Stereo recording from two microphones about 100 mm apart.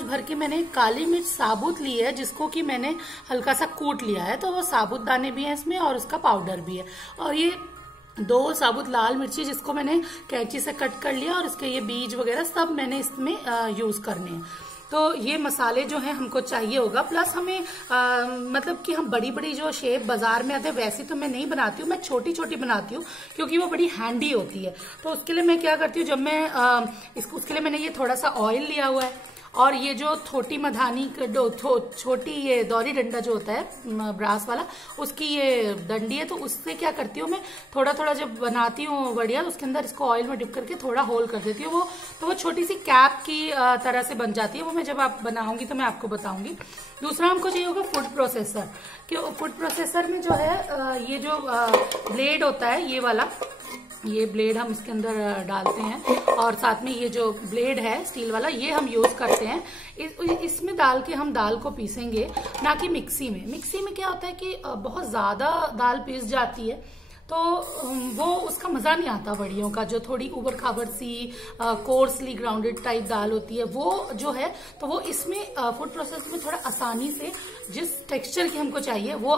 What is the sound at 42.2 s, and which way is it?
A woman's voice, 5° left (ahead or behind).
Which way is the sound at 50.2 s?
30° right (ahead or behind).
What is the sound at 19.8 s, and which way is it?
A woman's voice, centre (ahead or behind).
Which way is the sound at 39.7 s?
5° left (ahead or behind).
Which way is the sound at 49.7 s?
15° right (ahead or behind).